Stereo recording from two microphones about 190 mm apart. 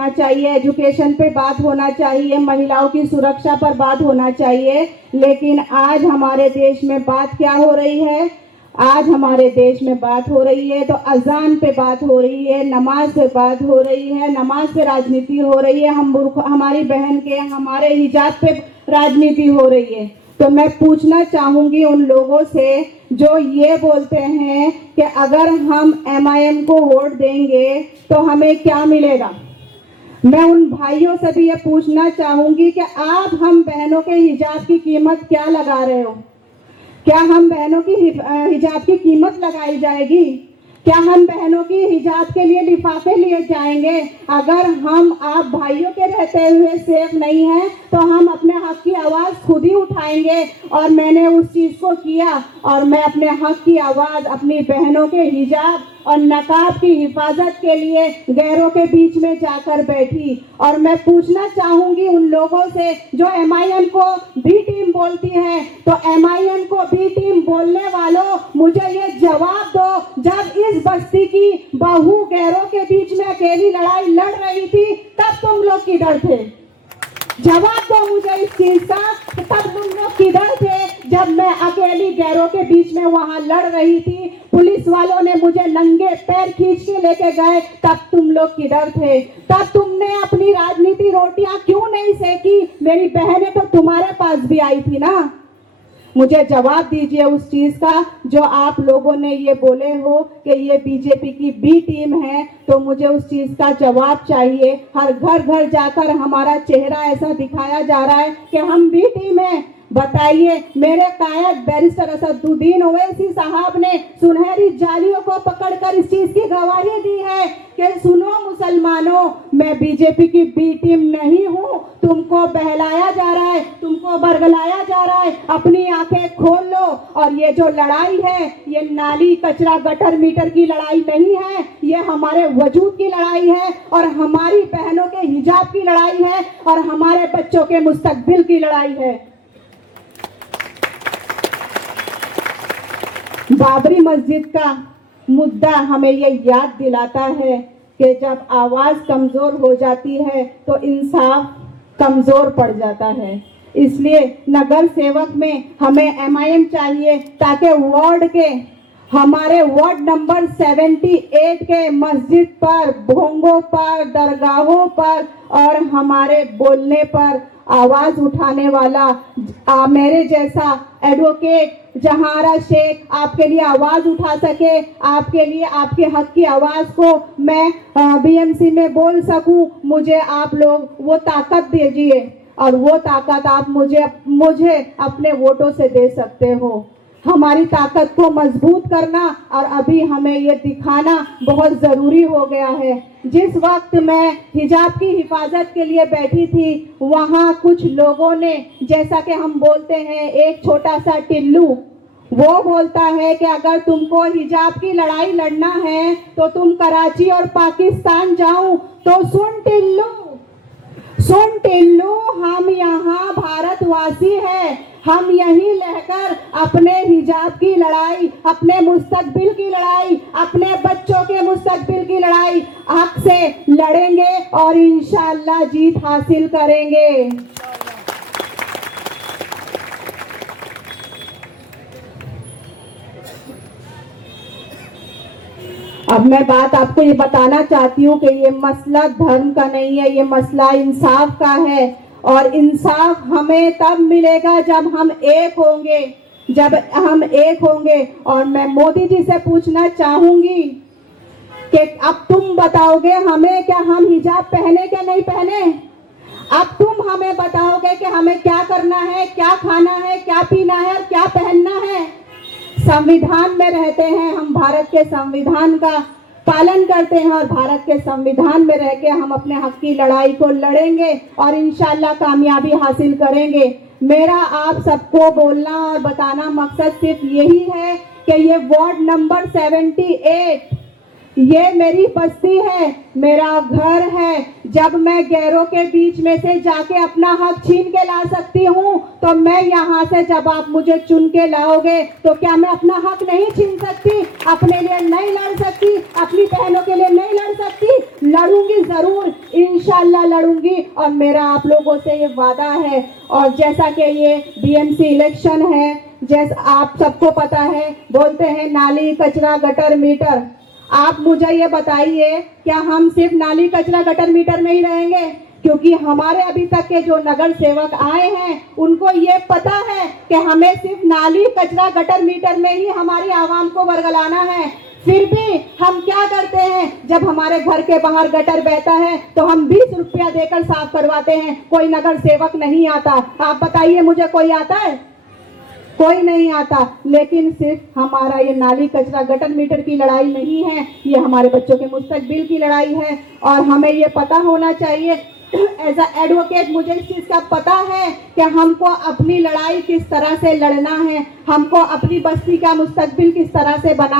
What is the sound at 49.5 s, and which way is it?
Speech, 25° right (ahead or behind).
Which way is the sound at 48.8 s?
35° right (ahead or behind).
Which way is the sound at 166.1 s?
30° right (ahead or behind).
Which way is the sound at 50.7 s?
30° right (ahead or behind).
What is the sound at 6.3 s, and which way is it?
Speech, 30° right (ahead or behind).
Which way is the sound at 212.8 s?
30° right (ahead or behind).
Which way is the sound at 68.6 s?
30° right (ahead or behind).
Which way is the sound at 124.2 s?
30° right (ahead or behind).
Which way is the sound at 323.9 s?
35° right (ahead or behind).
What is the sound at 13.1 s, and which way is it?
Speech, 30° right (ahead or behind).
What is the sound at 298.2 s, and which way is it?
A woman's voice, 65° right (ahead or behind).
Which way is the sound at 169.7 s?
30° right (ahead or behind).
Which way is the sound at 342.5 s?
30° right (ahead or behind).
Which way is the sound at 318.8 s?
40° right (ahead or behind).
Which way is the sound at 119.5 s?
35° right (ahead or behind).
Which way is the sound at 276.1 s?
35° right (ahead or behind).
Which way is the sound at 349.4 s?
30° right (ahead or behind).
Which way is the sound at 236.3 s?
30° right (ahead or behind).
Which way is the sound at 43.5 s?
35° right (ahead or behind).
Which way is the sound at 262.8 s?
35° right (ahead or behind).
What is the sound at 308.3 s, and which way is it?
Speech, 30° right (ahead or behind).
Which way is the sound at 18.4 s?
30° right (ahead or behind).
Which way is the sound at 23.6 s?
35° right (ahead or behind).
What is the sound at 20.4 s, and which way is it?
Speech, 35° right (ahead or behind).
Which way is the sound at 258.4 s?
35° right (ahead or behind).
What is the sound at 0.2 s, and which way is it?
Speech, 30° right (ahead or behind).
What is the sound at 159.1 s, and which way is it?
A woman's voice, 35° right (ahead or behind).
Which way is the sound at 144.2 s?
35° right (ahead or behind).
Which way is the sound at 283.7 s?
30° right (ahead or behind).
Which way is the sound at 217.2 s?
35° right (ahead or behind).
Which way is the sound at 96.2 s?
30° right (ahead or behind).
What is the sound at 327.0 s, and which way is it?
Speech, 30° right (ahead or behind).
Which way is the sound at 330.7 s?
30° right (ahead or behind).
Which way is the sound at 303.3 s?
35° right (ahead or behind).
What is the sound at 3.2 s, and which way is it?
Speech, 30° right (ahead or behind).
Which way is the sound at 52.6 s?
30° right (ahead or behind).